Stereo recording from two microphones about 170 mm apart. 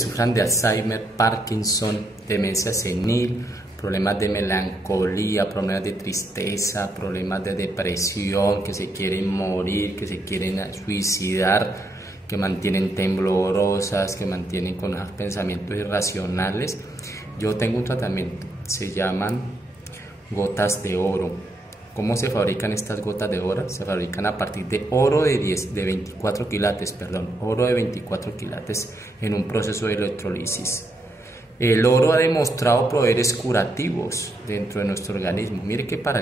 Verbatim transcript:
sufran de Alzheimer, Parkinson, demencia senil, problemas de melancolía, problemas de tristeza, problemas de depresión, que se quieren morir, que se quieren suicidar, que mantienen temblorosas, que mantienen con esos pensamientos irracionales. Yo tengo un tratamiento, se llaman gotas de oro. ¿Cómo se fabrican estas gotas de oro? Se fabrican a partir de oro de, diez, de veinticuatro quilates, perdón, oro de veinticuatro quilates en un proceso de electrolisis. El oro ha demostrado poderes curativos dentro de nuestro organismo. Mire que para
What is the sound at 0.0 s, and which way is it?
Speech, 20° left (ahead or behind).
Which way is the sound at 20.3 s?
15° left (ahead or behind).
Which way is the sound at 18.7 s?
15° left (ahead or behind).